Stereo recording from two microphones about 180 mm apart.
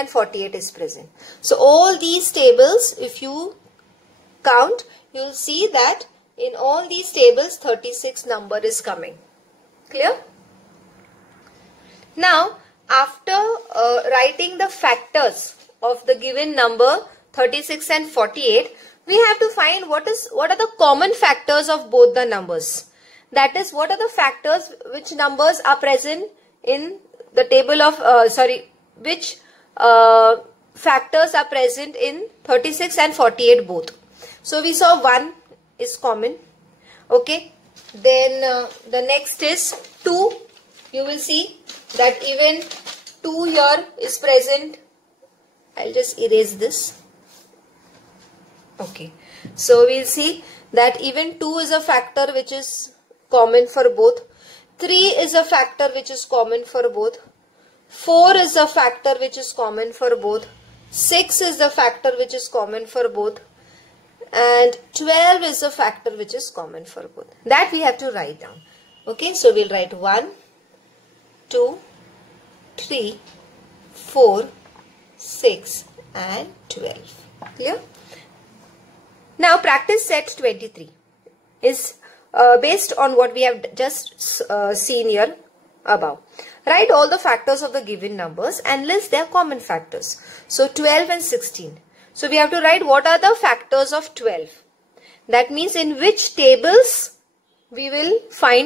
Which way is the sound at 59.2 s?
30° left (ahead or behind).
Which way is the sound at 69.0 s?
30° left (ahead or behind).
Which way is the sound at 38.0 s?
20° right (ahead or behind).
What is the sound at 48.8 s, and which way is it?
A woman's voice, centre (ahead or behind).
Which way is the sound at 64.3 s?
25° left (ahead or behind).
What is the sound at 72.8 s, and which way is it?
A woman's voice, 35° left (ahead or behind).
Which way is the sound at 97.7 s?
15° left (ahead or behind).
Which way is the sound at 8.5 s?
Centre (ahead or behind).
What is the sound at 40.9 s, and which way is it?
A woman's voice, 30° right (ahead or behind).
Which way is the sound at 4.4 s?
15° left (ahead or behind).